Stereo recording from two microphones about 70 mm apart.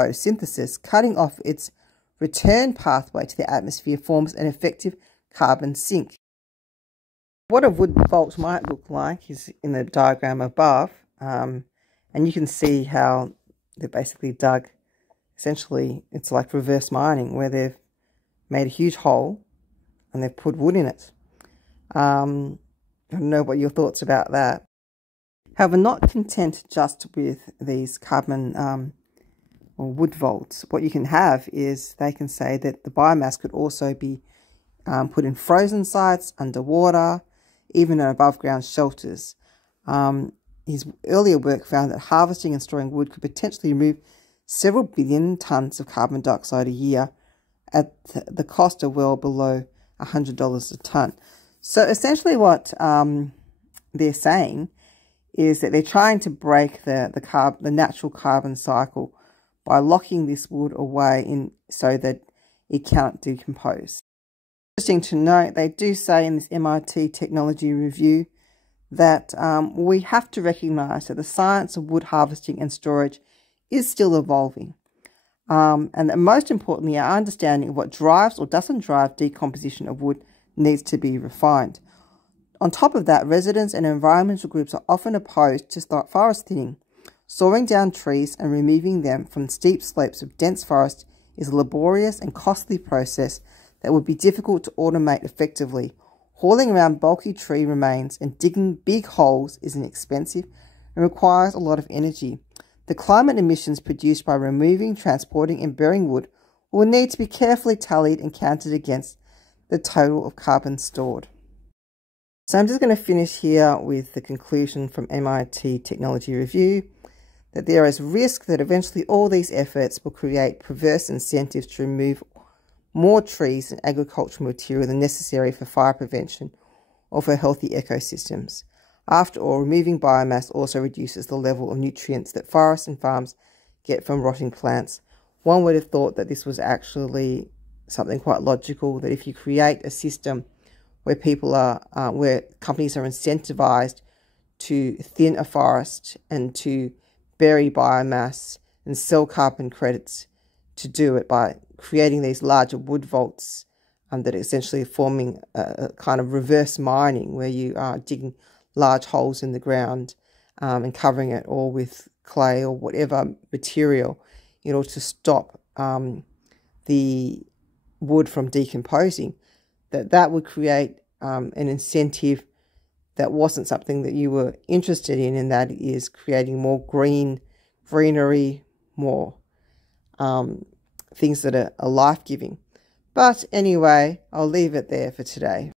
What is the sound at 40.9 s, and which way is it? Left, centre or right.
Speech, left.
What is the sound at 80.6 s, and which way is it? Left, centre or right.
Speech, left.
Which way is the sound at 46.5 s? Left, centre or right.
Left.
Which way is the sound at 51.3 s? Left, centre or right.
Left.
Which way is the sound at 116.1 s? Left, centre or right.
Left.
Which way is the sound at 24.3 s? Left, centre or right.
Centre.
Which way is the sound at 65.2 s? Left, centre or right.
Left.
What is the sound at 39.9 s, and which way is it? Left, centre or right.
Speech, left.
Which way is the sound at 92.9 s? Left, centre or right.
Left.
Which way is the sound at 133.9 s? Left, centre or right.
Left.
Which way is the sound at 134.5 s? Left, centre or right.
Left.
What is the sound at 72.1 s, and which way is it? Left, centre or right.
Speech, centre.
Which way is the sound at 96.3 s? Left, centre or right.
Left.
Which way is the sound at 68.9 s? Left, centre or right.
Left.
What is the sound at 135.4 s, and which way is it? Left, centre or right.
Speech, centre.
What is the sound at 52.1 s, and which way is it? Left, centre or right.
Speech, left.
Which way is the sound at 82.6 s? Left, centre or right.
Left.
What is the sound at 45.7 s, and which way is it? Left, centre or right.
Speech, left.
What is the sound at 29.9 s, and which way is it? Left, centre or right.
Speech, right.